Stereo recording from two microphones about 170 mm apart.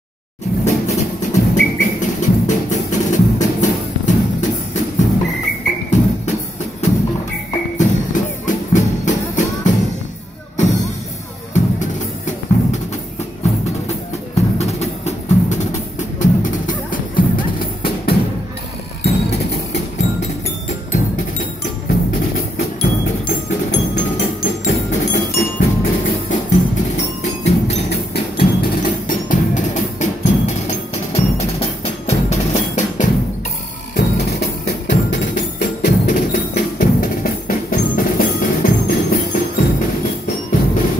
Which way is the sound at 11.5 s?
45° left (ahead or behind).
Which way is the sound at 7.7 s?
45° left (ahead or behind).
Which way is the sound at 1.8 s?
45° left (ahead or behind).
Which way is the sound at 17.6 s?
60° left (ahead or behind).